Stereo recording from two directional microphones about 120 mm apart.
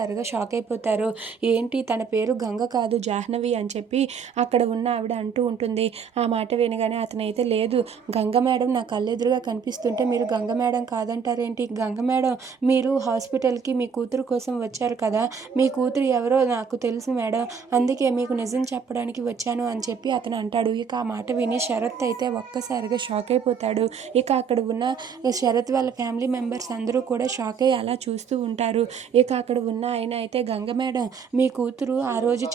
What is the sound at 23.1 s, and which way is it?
A woman's voice, 60° right (ahead or behind).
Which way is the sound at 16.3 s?
20° right (ahead or behind).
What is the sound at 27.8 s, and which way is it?
Speech, 60° right (ahead or behind).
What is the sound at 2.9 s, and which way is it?
Speech, 70° right (ahead or behind).